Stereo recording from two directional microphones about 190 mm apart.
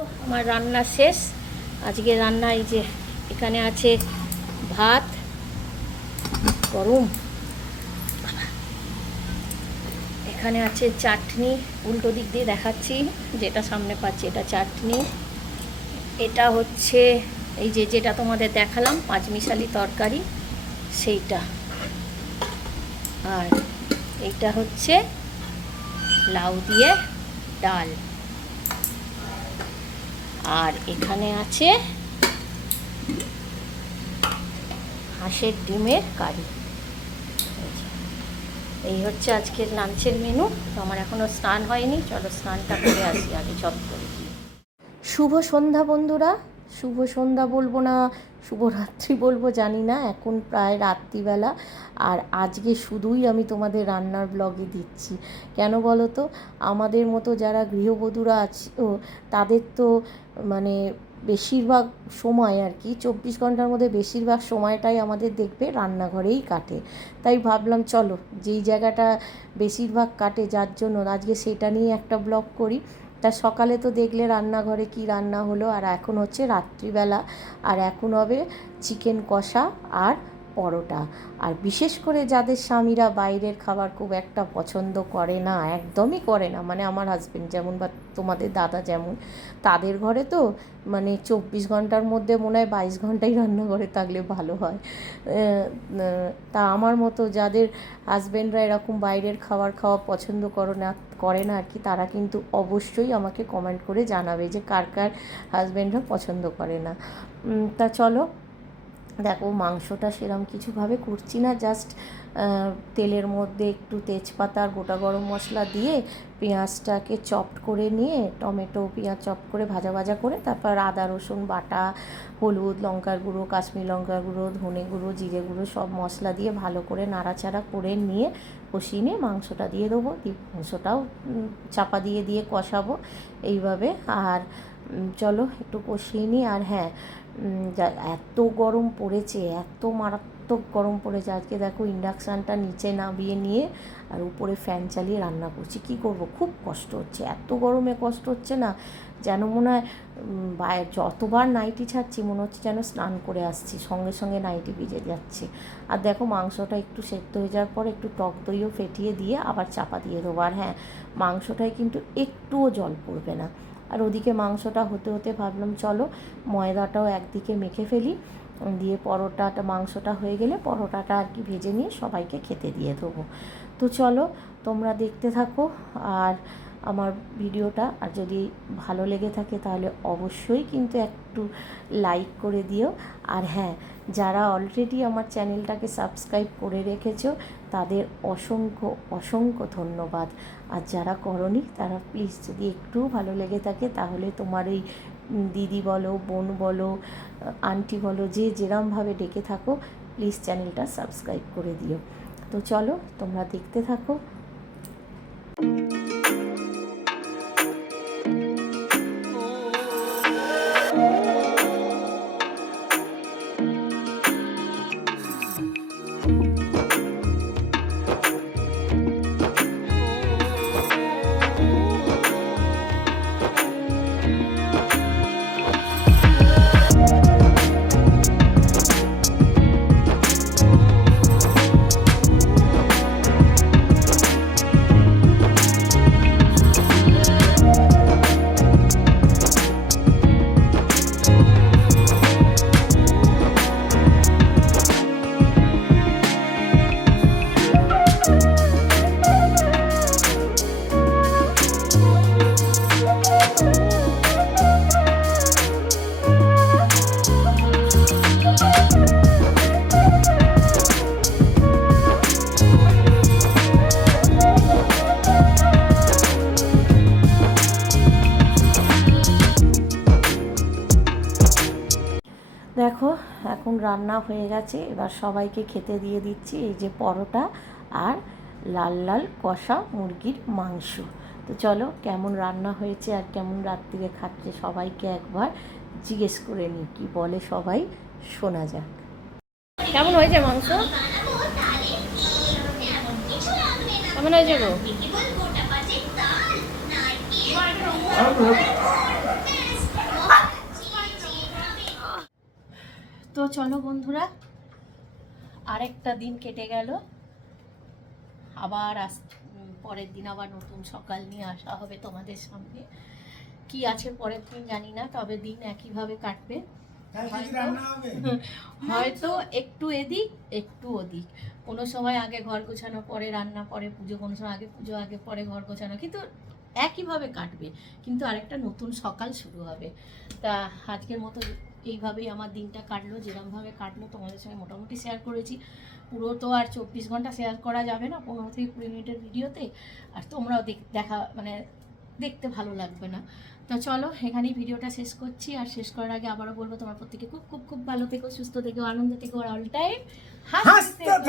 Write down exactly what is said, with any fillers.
আমার রান্না শেষ। আজকে রান্না এই যে এখানে আছে ভাত গরম, এখানে আছে চাটনি, উল্টো দিক দিয়ে দেখাচ্ছি, যেটা সামনে পাচ্ছি এটা চাটনি, এটা হচ্ছে এই যে যেটা তোমাদের দেখালাম পাঁচমিশালি তরকারি সেইটা, আর এইটা হচ্ছে লাউ দিয়ে ডাল, আর এখানে আছে হাঁসের ডিমের কারি। এই হচ্ছে আজকের লাঞ্চের মেনু। তো আমার এখনও স্নান হয়নি, চলো স্নানটা করে আসি আগে চট করে। শুভ সন্ধ্যা বন্ধুরা, শুভ সন্ধ্যা বলবো না শুভরাত্রি বলবো জানি না, এখন প্রায় রাত্রিবেলা। আর আজকে শুধুই আমি তোমাদের রান্নার ব্লগে দিচ্ছি, কেন বলো তো, আমাদের মতো যারা গৃহবধূরা আছে তাদের তো মানে বেশিরভাগ সময় আর কি চব্বিশ ঘন্টার মধ্যে বেশিরভাগ সময়টাই আমাদের দেখবে রান্নাঘরেই কাটে। তাই ভাবলাম চলো যেই জায়গাটা বেশিরভাগ কাটে যার জন্য আজকে সেটা নিয়ে একটা ব্লগ করি। তা সকালে তো দেখলে রান্নাঘরে কি রান্না হলো, আর এখন হচ্ছে রাত্রিবেলা, আর এখন হবে চিকেন কষা আর পরোটা। আর বিশেষ করে যাদের স্বামীরা বাইরের খাবার খুব একটা পছন্দ করে না, একদমই করে না, মানে আমার হাজব্যান্ড যেমন বা তোমাদের দাদা যেমন, তাদের ঘরে তো মানে চব্বিশ ঘন্টার মধ্যে মনে হয় বাইশ ঘন্টাই রান্নাঘরে থাকলে ভালো হয়। তা আমার মতো যাদের হাজব্যান্ডরা এরকম বাইরের খাবার খাওয়া পছন্দ করে না করে না আর কি, তারা কিন্তু অবশ্যই আমাকে কমেন্ট করে জানাবে যে কার কার হাজব্যান্ডরা পছন্দ করে না। তা চলো দেখো মাংসটা সেরকম কিছুভাবে করছি না, জাস্ট তেলের মধ্যে একটু তেজপাতা আর গোটা গরম মশলা দিয়ে পেঁয়াজটাকে চপড করে নিয়ে, টমেটো পেঁয়াজ চপ করে ভাজা ভাজা করে তারপর আদা রসুন বাটা, হলুদ লঙ্কার গুঁড়ো, কাশ্মীর লঙ্কার গুঁড়ো, ধনে গুঁড়ো, জিরে গুঁড়ো সব মশলা দিয়ে ভালো করে নাড়াচাড়া করে নিয়ে কষিয়ে নিয়ে মাংসটা দিয়ে দেবো, মাংসটাও চাপা দিয়ে দিয়ে কষাবো এইভাবে। আর চলো একটু কষিয়ে নিই। আর হ্যাঁ, এত গরম পড়েছে, এত মারাত্মক গরম পড়েছে, আজকে দেখো ইন্ডাকশানটা নিচে নামিয়ে নিয়ে আর উপরে ফ্যান চালিয়ে রান্না করছি। কি করব, খুব কষ্ট হচ্ছে, এত গরমে কষ্ট হচ্ছে না, যেন মনে হয় যতবার নাইটি ছাড়ছি মনে হচ্ছে যেন স্নান করে আসছি, সঙ্গে সঙ্গে নাইটি ভিজে যাচ্ছে। আর দেখো মাংসটা একটু সেদ্ধ হয়ে যাওয়ার পর একটু টক দইও ফেটিয়ে দিয়ে আবার চাপা দিয়ে দেবো। আর হ্যাঁ, মাংসটায় কিন্তু একটুও জল পড়বে না। আর ওদিকে মাংসটা হতে হতে ভাবলাম চলো ময়দাটাও একদিকে মেখে ফেলি, দিয়ে পরোটাটা মাংসটা হয়ে গেলে পরোটাটা আর কি ভেজে নিয়ে সবাইকে খেতে দিয়ে দেবো। তো চলো তোমরা দেখতে থাকো আর আমার ভিডিওটা, আর যদি ভালো লেগে থাকে তাহলে অবশ্যই কিন্তু একটু লাইক করে দিও। আর হ্যাঁ, যারা অলরেডি আমার চ্যানেলটাকে সাবস্ক্রাইব করে রেখেছো তাদের অসংখ্য অসংখ্য ধন্যবাদ। আর যারা করনি তারা প্লিজ যদি একটু ভালো লেগে থাকে তাহলে তোমার এই দিদি বলো, বোন বলো, আন্টি বলো, যে যেরমভাবে ডেকে থাকো প্লিজ চ্যানেলটা সাবস্ক্রাইব করে দিও। তো চলো তোমরা দেখতে থাকো। দেখো এখন রান্না হয়ে গেছে, এবার সবাইকে খেতে দিয়ে দিচ্ছি। এই যে পরোটা আর লাল লাল কষা মুরগির মাংস। তো চলো কেমন রান্না হয়েছে আর কেমন রাত্রিরে খাচ্ছে সবাইকে একবার জিজ্ঞেস করে নিই, কি বলে সবাই শোনা যাক। কেমন হয়েছে মাংস? কেমন হয়েছে গো? তো চলো বন্ধুরা, আরেকটা দিন কেটে গেল, আবার আস পরের দিন আবার নতুন সকাল নিয়ে আসা হবে তোমাদের সামনে। কি আছে পরের দিন জানি না, তবে দিন একইভাবে কাটবে। হয়তো একটু এদিক একটু ওদিক, কোনো সময় আগে ঘর গোছানো পরে রান্না পরে পুজো, কোনো সময় আগে পুজো আগে পরে ঘর গোছানো, কিন্তু একইভাবে কাটবে। কিন্তু আরেকটা নতুন সকাল শুরু হবে। তা আজকের মতো এইভাবেই আমার দিনটা কাটলো, যেরকমভাবে কাটলো তোমাদের সঙ্গে মোটামুটি শেয়ার করেছি। পুরো তো আর চব্বিশ ঘন্টা শেয়ার করা যাবে না পনেরো থেকে কুড়ি মিনিটের ভিডিওতে, আর তোমরাও দেখা মানে দেখতে ভালো লাগবে না। তো চলো এখানেই ভিডিওটা শেষ করছি। আর শেষ করার আগে আবারও বলবো, তোমার প্রত্যেকে খুব খুব খুব ভালো থেকো, সুস্থ থেকো, আনন্দ থেকো, আর অল টাইম হাসতে থেকো।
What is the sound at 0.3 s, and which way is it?
A woman's voice, 5° left (ahead or behind).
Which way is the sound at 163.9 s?
10° right (ahead or behind).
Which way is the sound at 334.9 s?
5° left (ahead or behind).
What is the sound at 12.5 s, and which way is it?
A woman's voice, 10° left (ahead or behind).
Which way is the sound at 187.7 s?
15° right (ahead or behind).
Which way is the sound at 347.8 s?
10° left (ahead or behind).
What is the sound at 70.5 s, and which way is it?
A woman's voice, 20° right (ahead or behind).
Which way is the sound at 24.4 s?
5° left (ahead or behind).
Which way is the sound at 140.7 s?
15° right (ahead or behind).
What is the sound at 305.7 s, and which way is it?
A woman's voice, 5° left (ahead or behind).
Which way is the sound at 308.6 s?
5° left (ahead or behind).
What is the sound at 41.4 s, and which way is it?
A woman's voice, centre (ahead or behind).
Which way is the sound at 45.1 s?
20° right (ahead or behind).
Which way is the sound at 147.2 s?
15° right (ahead or behind).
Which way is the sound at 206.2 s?
Centre (ahead or behind).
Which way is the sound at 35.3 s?
10° left (ahead or behind).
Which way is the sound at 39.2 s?
5° left (ahead or behind).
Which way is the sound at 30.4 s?
10° left (ahead or behind).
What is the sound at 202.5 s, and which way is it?
A woman's voice, 15° right (ahead or behind).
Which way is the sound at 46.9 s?
20° right (ahead or behind).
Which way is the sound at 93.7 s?
20° right (ahead or behind).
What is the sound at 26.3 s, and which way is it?
A woman's voice, centre (ahead or behind).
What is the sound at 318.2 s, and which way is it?
A woman's voice, 5° left (ahead or behind).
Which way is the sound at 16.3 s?
5° left (ahead or behind).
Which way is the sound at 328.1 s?
5° left (ahead or behind).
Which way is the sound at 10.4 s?
5° left (ahead or behind).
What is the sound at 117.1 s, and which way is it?
A woman's voice, 15° right (ahead or behind).